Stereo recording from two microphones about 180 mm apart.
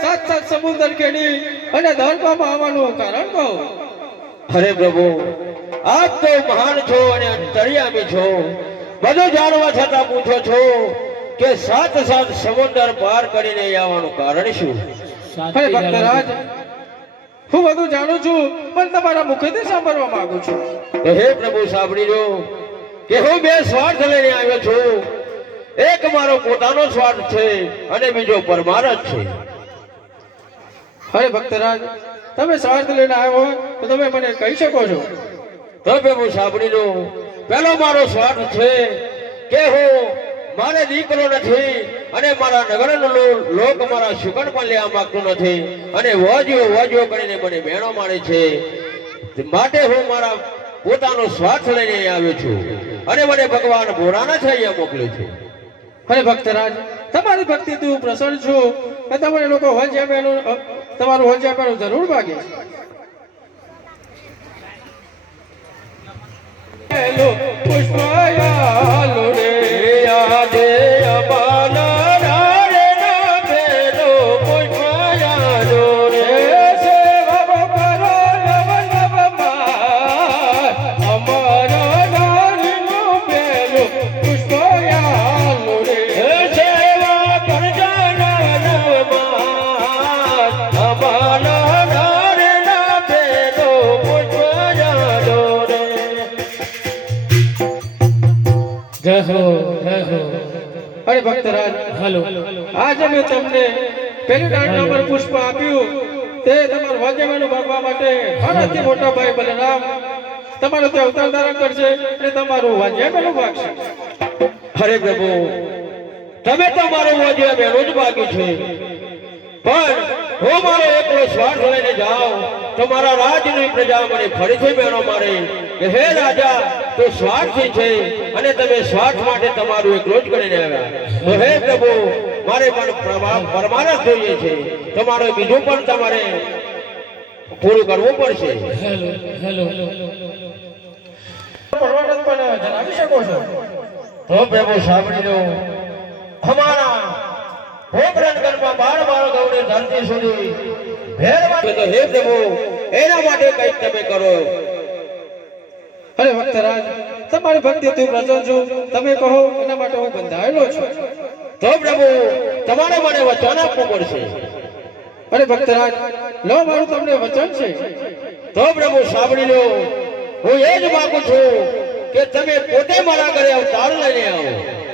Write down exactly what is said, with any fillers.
સાત સાત સમુદ્ર ખેડી અને દ્વારકામાં આવવાનું કારણ કહો. અરે પ્રભુ, આપ તો મહાન છો અને અંતર્યામી છો. બધું જાણવા છતાં પૂછો છો કે સાત સાત સમુદ્ર પાર કરીને આવવાનું કારણ શું? અરે ભક્તરાજ, હું બધું જાણું છું, પણ તમારા મુખેથી સાંભળવા માંગુ છું. હે પ્રભુ, સાંભળી લો કે હું બે સ્વાર્થ લઈને આવ્યો છું. એક મારો પોતાનો સ્વાર્થ છે અને બીજો પરમારથ છે. અરે ભક્તરાજ, તમે સ્વાર્થ લઈને આવ્યો તો તમે મને કહી શકો છો? તો પ્રભુ સાંભળી લો. પેલો મારો સ્વાર્થ છે કે હું મારે દીકરો નથી અને મારા નગરનો લોક મારા શુકન પણ લેવા માંગતું નથી અને વોજ્યો વોજ્યો કરીને મને મેણો માણે છે. માટે હું મારા પોતાનો સ્વાર્થ લઈને આવ્યો છું અને મને ભગવાન ભોળાના છે અહીંયા મોકલ્યો છે. અરે ભક્તરાજ, તમારી ભક્તિથી હું પ્રસન્ન છું કે તમે લોકો વંજ્યા મેળું તમારું વંજ્યા મેળું જરૂર ભાગે. પુષ્પયાલુ રે આજે અપાલા રે ના ભેલો પુષ્પયાલુ રે સેવા કરો નવ નવ માં અમારો નારીનો ભેલો પુષ્પયાલુ રે સેવા કરજો નવ નવ માં અમારા નારીના ભેલો પુષ્પયાલુ રે. જય હો, જય હો. અરે ભક્તરાજ, હાલો, આજે મેં તમને પેલી ડાળના પર પુષ્પ આપ્યું તે તમારું ભાગ્યમાનું ભાગવા માટે મારાથી મોટા ભાઈ બલરામ તમારો તે અવતાર ધારણ કરશે અને તમારું ભાગ્યમાનું ભાગશે. અરે પ્રભુ, તમે તો મારું ભાગ્યમાનું જ ભાગ્યું છે, પણ હું મારો એકલો સ્વાર્થ લઈને જાઉં તો મારા રાજની પ્રજા મને ફરીથી મેળો મારે કે હે રાજા, તો સ્વાર્થી છે અને તમે સ્વાર્થ માટે તમારું એકલો જ કરીને આવ્યા. તો હે પ્રભુ, મારે પણ પરમારથ જોઈએ છે, તમારો બીજું પણ તમારે પૂરું કરવું પડશે. હેલો હેલો પરમારથ પણ જણાવી શકો છો? તો પ્રભુ સાંભળી લો. અમારા ભોગરણગઢમાં બાર બાર ગૌની ધરતી સુધી ભેરવા તો હે પ્રભુ, એના માટે કંઈક તમે કરો. અરે ભક્તરાજ, તમારી ભક્તિથી પ્રસન્ન છું, તમે કહો એના માટે હું બંધાયેલો છું. તો પ્રભુ, તમારે મને વચન આપવું પડશે. અરે ભક્તરાજ, લો મારું તમને વચન છે. તો પ્રભુ સાંભળી લો. હું એ જ માંગુ છું કે તમે પોતે મારા ઘરે અવતાર લઈને આવો.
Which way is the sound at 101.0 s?
35° left (ahead or behind).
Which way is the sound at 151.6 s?
50° left (ahead or behind).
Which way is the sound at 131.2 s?
35° left (ahead or behind).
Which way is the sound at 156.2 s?
45° left (ahead or behind).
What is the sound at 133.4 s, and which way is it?
A man's voice, 30° left (ahead or behind).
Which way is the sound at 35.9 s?
30° left (ahead or behind).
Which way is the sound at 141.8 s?
45° right (ahead or behind).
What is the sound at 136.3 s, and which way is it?
A man's voice, 45° left (ahead or behind).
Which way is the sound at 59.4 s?
55° left (ahead or behind).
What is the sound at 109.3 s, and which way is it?
A man's voice, 35° left (ahead or behind).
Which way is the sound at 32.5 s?
55° left (ahead or behind).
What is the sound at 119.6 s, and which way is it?
A man's voice, 35° left (ahead or behind).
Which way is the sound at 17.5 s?
55° left (ahead or behind).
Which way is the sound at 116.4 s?
35° left (ahead or behind).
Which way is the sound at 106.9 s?
30° left (ahead or behind).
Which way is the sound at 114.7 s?
35° left (ahead or behind).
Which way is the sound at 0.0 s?
60° left (ahead or behind).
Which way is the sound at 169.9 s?
55° left (ahead or behind).